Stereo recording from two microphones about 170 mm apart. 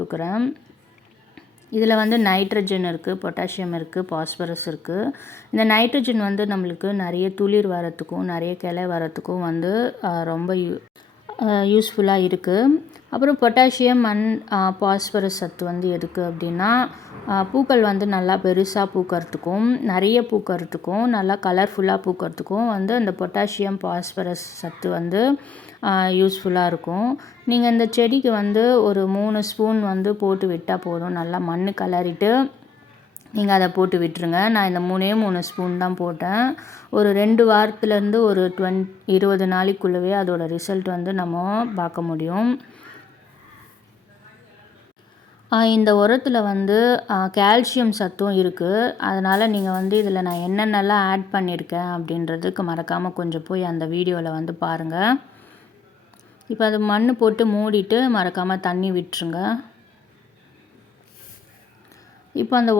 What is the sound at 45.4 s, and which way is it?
Speech, 25° left (ahead or behind).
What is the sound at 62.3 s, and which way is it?
Speech, 20° left (ahead or behind).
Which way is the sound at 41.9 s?
15° left (ahead or behind).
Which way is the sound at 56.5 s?
20° left (ahead or behind).